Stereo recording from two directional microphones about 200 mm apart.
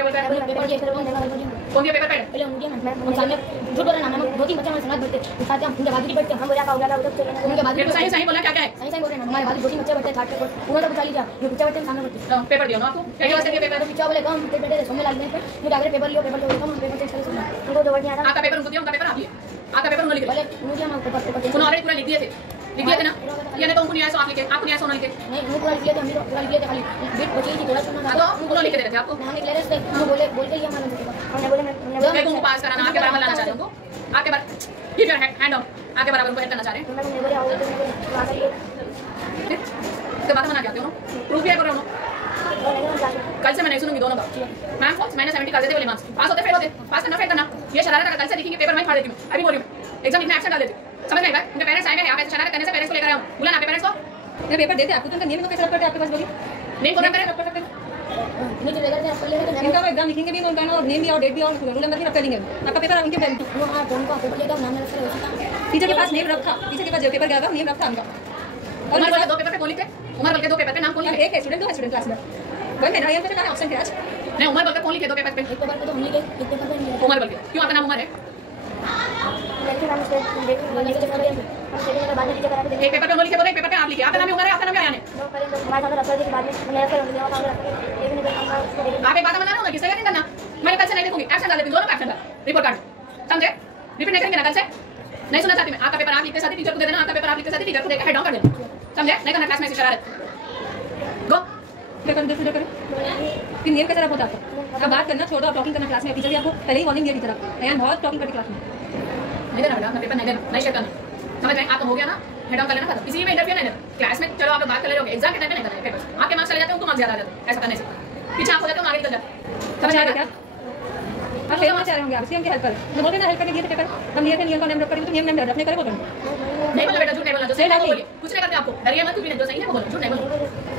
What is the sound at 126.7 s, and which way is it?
A woman's voice, 55° right (ahead or behind).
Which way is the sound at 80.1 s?
10° left (ahead or behind).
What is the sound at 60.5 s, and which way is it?
A woman's voice, 40° left (ahead or behind).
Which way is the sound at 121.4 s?
40° left (ahead or behind).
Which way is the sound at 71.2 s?
45° left (ahead or behind).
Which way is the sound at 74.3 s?
50° right (ahead or behind).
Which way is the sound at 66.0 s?
40° left (ahead or behind).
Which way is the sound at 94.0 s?
45° right (ahead or behind).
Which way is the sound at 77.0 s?
50° right (ahead or behind).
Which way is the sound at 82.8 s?
50° right (ahead or behind).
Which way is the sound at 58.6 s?
20° left (ahead or behind).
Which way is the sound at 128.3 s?
55° right (ahead or behind).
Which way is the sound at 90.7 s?
45° right (ahead or behind).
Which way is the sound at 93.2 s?
45° right (ahead or behind).